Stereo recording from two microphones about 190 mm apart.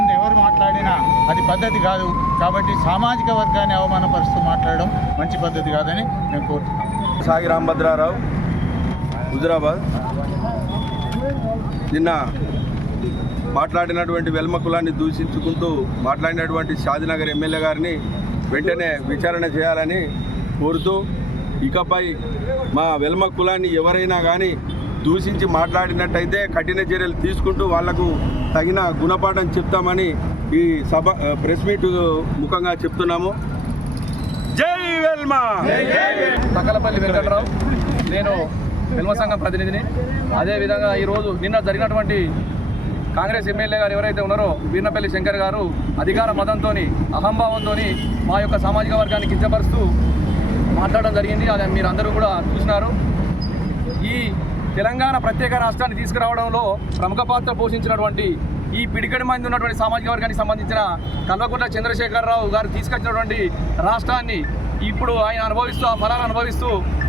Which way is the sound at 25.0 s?
25° right (ahead or behind).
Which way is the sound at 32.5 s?
10° left (ahead or behind).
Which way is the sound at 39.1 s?
5° right (ahead or behind).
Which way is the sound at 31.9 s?
25° left (ahead or behind).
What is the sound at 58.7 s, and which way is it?
Speech, 5° right (ahead or behind).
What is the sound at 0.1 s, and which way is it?
Speech, centre (ahead or behind).